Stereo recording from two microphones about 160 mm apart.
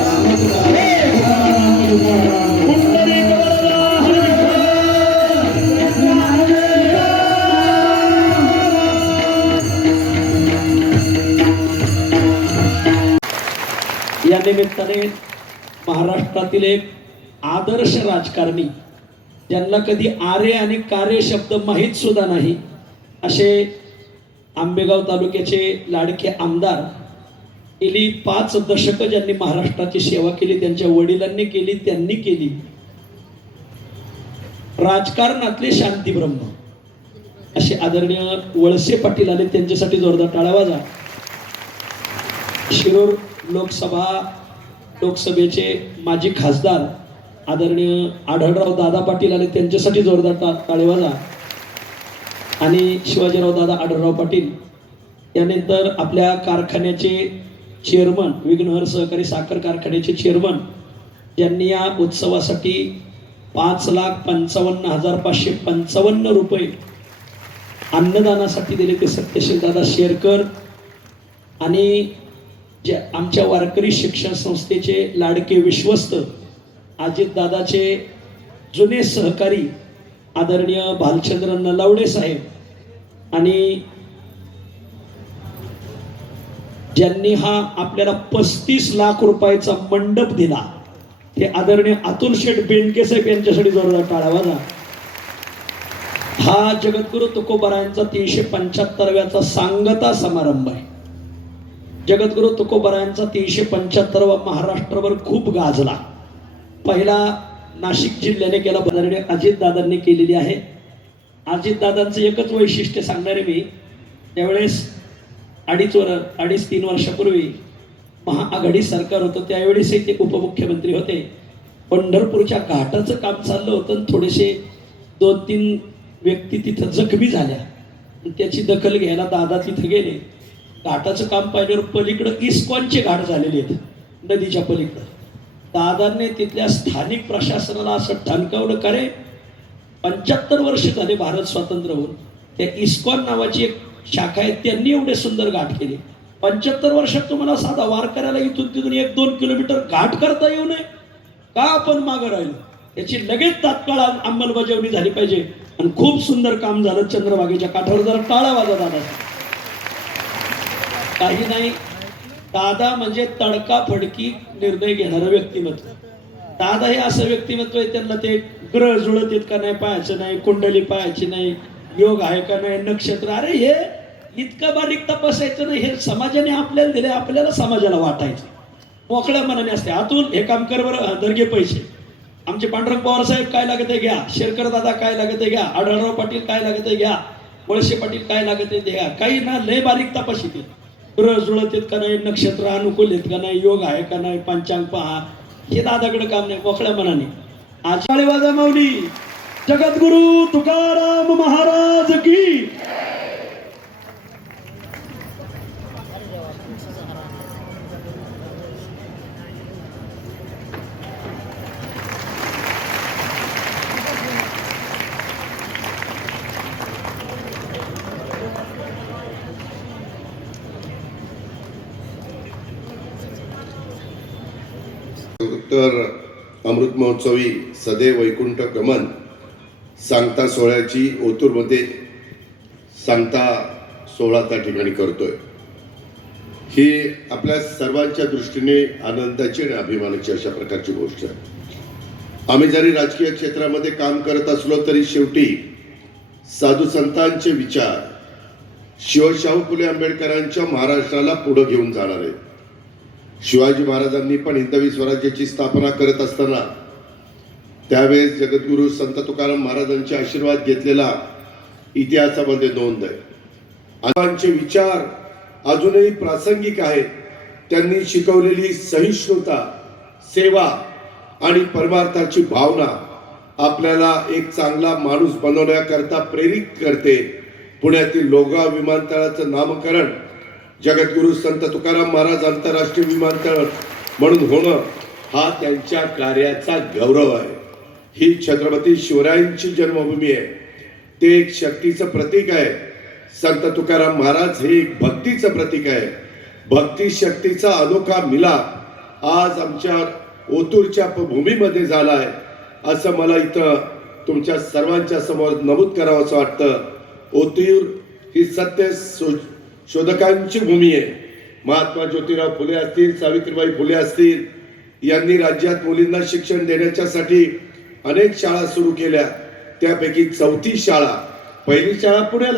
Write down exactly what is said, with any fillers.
या निमित्ताने महाराष्ट्रातील एक आदर्श राजकारणी, ज्यांना कधी आरे आणि कारे शब्द माहीत सुद्धा नाही, असे आंबेगाव तालुक्याचे लाडके आमदार, गेली पाच दशक ज्यांनी महाराष्ट्राची सेवा केली, त्यांच्या वडिलांनी केली, त्यांनी केली, राजकारणातले शांती ब्रह्म असे आदरणीय वळसे पाटील आले. त्यांच्यासाठी जोरदार टाळ्या वाजा. शिरूर लोकसभा लोकसभेचे माजी खासदार आदरणीय आढळराव दादा पाटील आले, त्यांच्यासाठी जोरदार टाळ्या वाजा. आणि शिवाजीराव दादा आढळराव पाटील यानंतर आपल्या कारखान्याचे चेअरमन, विघ्नहर सहकारी साखर कारखान्याचे चेअरमन, ज्यांनी या उत्सवासाठी पाच लाख पंचावन्न हजार पाचशे पंचावन्न रुपये अन्नदानासाठी दिले, ते सत्यशील दादा शेरकर. आणि जे आमच्या वारकरी शिक्षण संस्थेचे लाडके विश्वस्त अजितदादाचे जुने सहकारी आदरणीय भालचंद्र नलावडे साहेब, आणि ज्यांनी हा आपल्याला पस्तीस लाख रुपयाचा मंडप दिला, ते आदरणीय अतुल शेठ बेंडके साहेब यांच्यासाठी जोरदार टाळ्या वाजा. हा जगद्गुरु तुकोबारायांचा तीनशे पंच्याहत्तराव्याचा सांगता समारंभ आहे. जगद्गुरु तुकोबारायांचा तीनशे पंच्याहत्तरावा महाराष्ट्रभर खूप गाजला. पहिला नाशिक जिल्ह्याने केला, बदरडे अजितदादांनी केलेली आहे. अजितदादांचं एकच वैशिष्ट्य सांगणारे मी, त्यावेळेस अडीच वर अडीच तीन वर्षापूर्वी महाआघाडी सरकार होतं, त्यावेळेसही ते उपमुख्यमंत्री होते. पंढरपूरच्या घाटाचं काम चाललं होतं, थोडेसे दोन तीन व्यक्ती तिथं जखमी झाल्या, त्याची दखल घ्यायला दादा तिथं गेले. घाटाचं काम पाहिल्यावर पलीकडं इस्कॉनचे घाट झालेले आहेत, नदीच्या पलीकडं. दादांनी तिथल्या स्थानिक प्रशासनाला असं ठणकावलं, का रे पंच्याहत्तर वर्ष झाले भारत स्वातंत्र्य होऊन, त्या इस्कॉन नावाची एक शाखा आहे, त्यांनी एवढे सुंदर घाट केले. पंच्याहत्तर वर्षात तुम्हाला साधा वारकऱ्याला इथून तिथून एक दोन किलोमीटर घाट करता येऊ नये का? आपण मागं राहिलो. त्याची लगेच तात्काळ अंमलबजावणी झाली पाहिजे, आणि खूप सुंदर काम झालं. चंद्रभागेच्या काठावर जरा टाळा वाजा दादा. काही नाही, दादा म्हणजे तडका फडकी निर्णय घेणारं व्यक्तिमत्व. दादा हे असं व्यक्तिमत्व आहे, त्यांना ते ग्रह जुळत आहेत का नाही पाहायचं नाही, कुंडली पाहायची नाही, योग आहे का नाही, नक्षत्र, अरे हे इतकं बारीक तपासायचं नाही. हे समाजाने आपल्याला दिले, आपल्याला समाजाला वाटायचं. मोकळ्या मनाने असते. आतून हे काम कर बरं, दर्गे पैसे, आमचे पांडुरंग पवार साहेब काय लागत आहे घ्या, शेरकर दादा काय लागत आहे घ्या, आढळराव पाटील काय लागत आहे घ्या, वळसे पाटील काय लागत आहे घ्या. काही ना लय बारीक तपास येते. ग्रह जुळत आहेत का नाही, नक्षत्र अनुकूल आहेत का नाही, योग आहे का नाही, पंचांग पहा, हे दादाकडे काम नाही. मोकळ्या मनाने आचाळी वाजा माऊली, जगद्गुरु तुकाराम महाराज की. तर अमृत महोत्सवी सदैव वैकुंठ गमन सांगता सोहळ्याची ओतूरमध्ये सांगता सोहळा त्या ठिकाणी करतोय. ही आपल्या सर्वांच्या दृष्टीने आनंदाची आणि अभिमानाची अशा प्रकारची गोष्ट आहे. आम्ही जरी राजकीय क्षेत्रामध्ये काम करत असलो तरी शेवटी साधू संतांचे विचार शिवशाहू फुले आंबेडकरांच्या महाराष्ट्राला पुढे घेऊन जाणार आहेत. शिवाजी महाराजांनी पण हिंदवी स्वराज्याची स्थापना करत असताना त्यावेळेस जगद्गुरु संत तुकाराम महाराजांचे आशीर्वाद घेतलेला इतिहासामध्ये नोंद आहे. त्यांचे विचार अजूनही प्रासंगिक आहेत. त्यांनी शिकवलेली सहिष्णुता, सेवा आणि परमार्थाची भावना आपल्याला एक चांगला माणूस बनवण्याकरता प्रेरित करते. पुण्यातील लोहगाव विमानतळाचं नामकरण जगद्गुरु संत तुकाराम महाराज आंतरराष्ट्रीय विमानतळ म्हणून होणं हा त्यांच्या कार्याचा गौरव आहे. ही छत्रपती शिवरायांची जन्मभूमी आहे. ते एक शक्तीचं प्रतीक आहे. संत तुकाराम महाराज हे एक भक्तीचं प्रतीक आहे. भक्ती शक्तीचा अनोखा मिलाप आज आमच्या ओतूरच्या भूमीमध्ये झाला आहे असं मला इथं तुमच्या सर्वांच्या समोर नमूद करावं असं वाटतं. ओतूर ही सत्य शोधकांची भूमी आहे. महात्मा ज्योतिराव फुले असतील, सावित्रीबाई फुले असतील, यांनी राज्यात मुलींना शिक्षण देण्याच्यासाठी अनेक शाळा सुरू केल्या. त्यापैकी चौथी शाळा, पहिली शाळा पुण्याला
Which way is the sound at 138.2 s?
35° left (ahead or behind).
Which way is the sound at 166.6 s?
40° left (ahead or behind).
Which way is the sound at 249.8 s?
45° left (ahead or behind).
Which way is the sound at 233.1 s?
40° left (ahead or behind).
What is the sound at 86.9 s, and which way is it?
Speech, 40° left (ahead or behind).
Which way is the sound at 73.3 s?
40° left (ahead or behind).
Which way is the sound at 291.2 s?
40° left (ahead or behind).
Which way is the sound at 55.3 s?
40° left (ahead or behind).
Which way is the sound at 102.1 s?
40° left (ahead or behind).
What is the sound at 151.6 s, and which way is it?
A man's voice, 35° left (ahead or behind).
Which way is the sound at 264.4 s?
50° left (ahead or behind).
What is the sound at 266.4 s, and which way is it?
A man's voice, 45° left (ahead or behind).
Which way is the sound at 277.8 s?
40° left (ahead or behind).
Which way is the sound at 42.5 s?
70° left (ahead or behind).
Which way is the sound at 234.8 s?
40° left (ahead or behind).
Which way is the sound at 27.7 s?
40° left (ahead or behind).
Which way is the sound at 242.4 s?
40° left (ahead or behind).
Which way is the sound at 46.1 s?
40° left (ahead or behind).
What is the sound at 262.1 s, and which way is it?
A man's voice, 45° left (ahead or behind).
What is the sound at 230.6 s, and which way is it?
A man's voice, 40° left (ahead or behind).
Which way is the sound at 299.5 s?
40° left (ahead or behind).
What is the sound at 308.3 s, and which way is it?
A man's voice, 40° left (ahead or behind).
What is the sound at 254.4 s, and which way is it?
A man's voice, 45° left (ahead or behind).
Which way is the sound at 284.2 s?
40° left (ahead or behind).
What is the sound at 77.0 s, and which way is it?
Speech, 40° left (ahead or behind).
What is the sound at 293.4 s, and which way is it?
A man's voice, 40° left (ahead or behind).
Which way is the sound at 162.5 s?
40° left (ahead or behind).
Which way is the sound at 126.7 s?
35° left (ahead or behind).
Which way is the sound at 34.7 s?
40° left (ahead or behind).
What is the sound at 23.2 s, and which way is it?
A man's voice, 45° left (ahead or behind).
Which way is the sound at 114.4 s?
35° left (ahead or behind).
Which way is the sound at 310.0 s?
40° left (ahead or behind).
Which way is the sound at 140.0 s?
35° left (ahead or behind).